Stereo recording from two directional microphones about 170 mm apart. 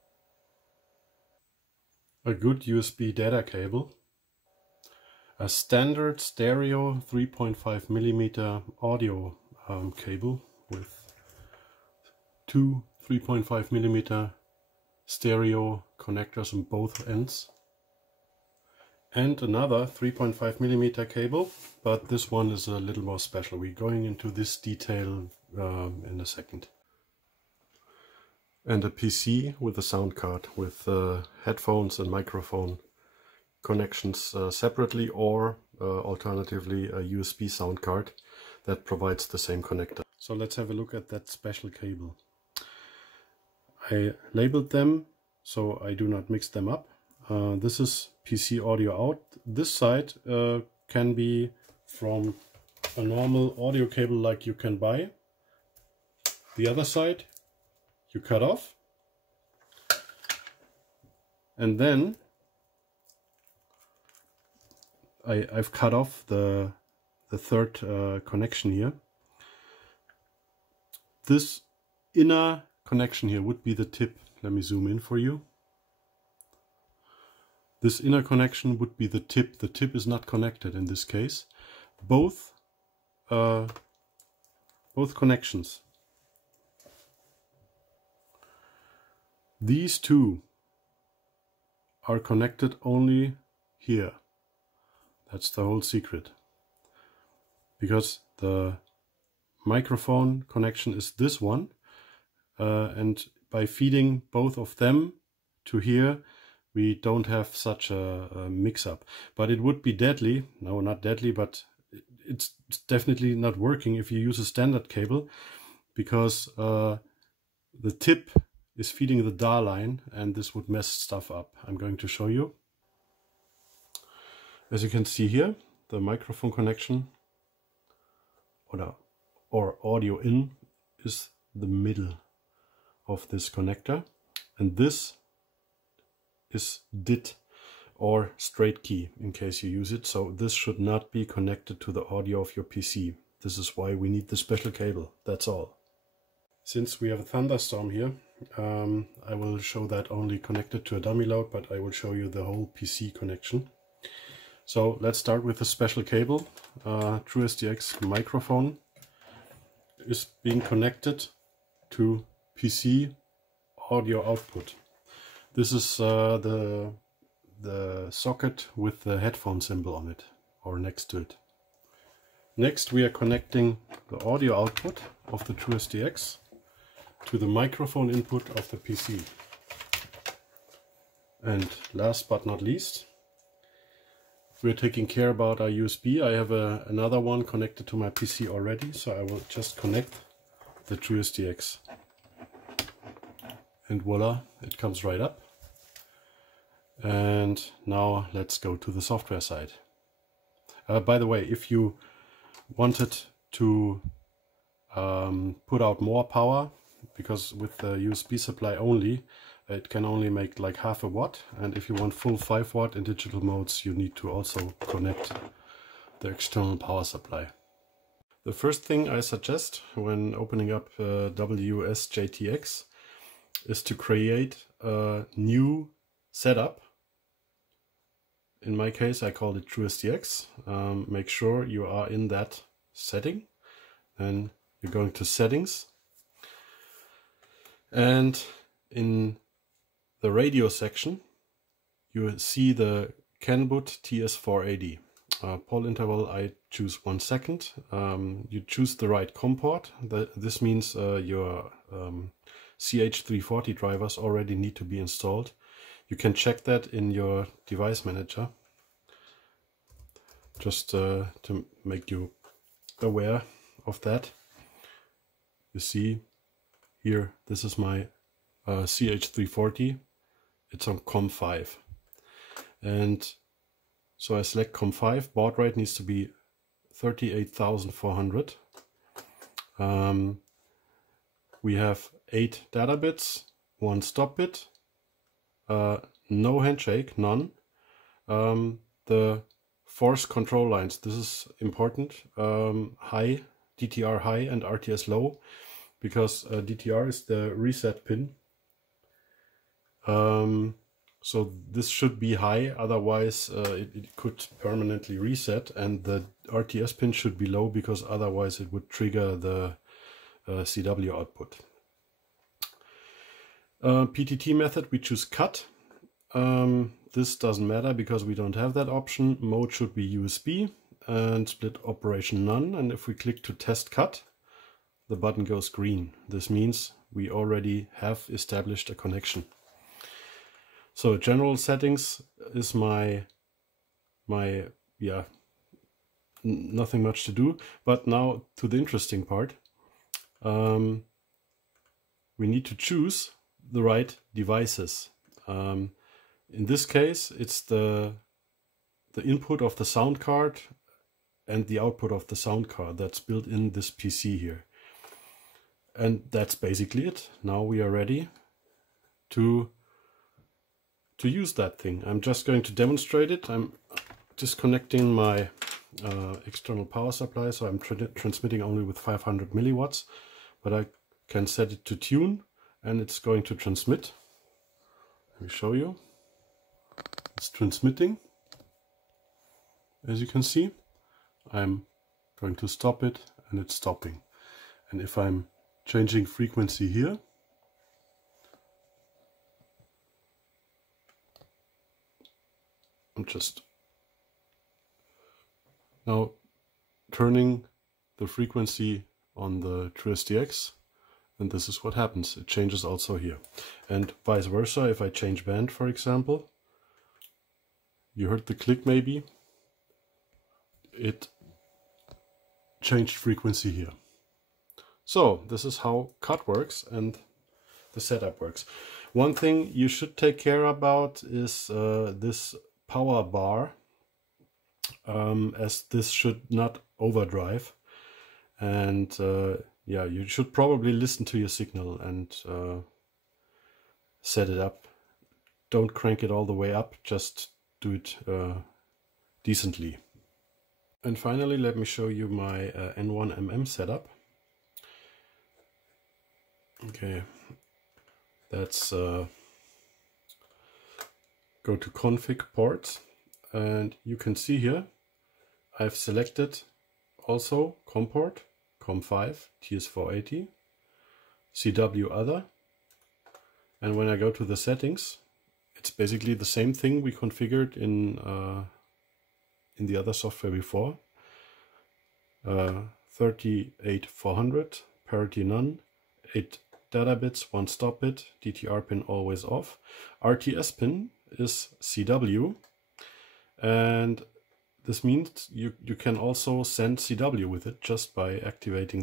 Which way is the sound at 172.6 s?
25° right (ahead or behind).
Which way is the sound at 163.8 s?
25° right (ahead or behind).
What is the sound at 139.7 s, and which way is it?
Speech, 40° right (ahead or behind).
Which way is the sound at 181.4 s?
25° right (ahead or behind).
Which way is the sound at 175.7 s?
35° right (ahead or behind).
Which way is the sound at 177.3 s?
35° right (ahead or behind).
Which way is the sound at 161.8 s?
20° right (ahead or behind).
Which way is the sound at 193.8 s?
30° right (ahead or behind).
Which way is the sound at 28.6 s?
20° right (ahead or behind).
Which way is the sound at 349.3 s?
50° right (ahead or behind).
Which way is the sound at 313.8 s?
40° right (ahead or behind).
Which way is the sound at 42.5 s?
30° right (ahead or behind).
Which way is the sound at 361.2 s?
40° right (ahead or behind).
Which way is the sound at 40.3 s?
35° right (ahead or behind).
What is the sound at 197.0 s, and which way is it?
Speech, 30° right (ahead or behind).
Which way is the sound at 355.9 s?
50° right (ahead or behind).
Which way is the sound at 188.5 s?
35° right (ahead or behind).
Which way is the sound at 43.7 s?
25° right (ahead or behind).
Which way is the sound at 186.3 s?
30° right (ahead or behind).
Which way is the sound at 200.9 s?
35° right (ahead or behind).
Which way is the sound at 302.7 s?
40° right (ahead or behind).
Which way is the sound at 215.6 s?
30° right (ahead or behind).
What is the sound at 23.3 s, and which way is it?
Speech, 25° right (ahead or behind).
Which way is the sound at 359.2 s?
40° right (ahead or behind).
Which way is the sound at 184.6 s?
30° right (ahead or behind).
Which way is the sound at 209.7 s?
30° right (ahead or behind).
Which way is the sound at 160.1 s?
30° right (ahead or behind).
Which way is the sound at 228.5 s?
45° right (ahead or behind).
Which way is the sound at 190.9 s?
35° right (ahead or behind).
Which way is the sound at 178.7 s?
45° right (ahead or behind).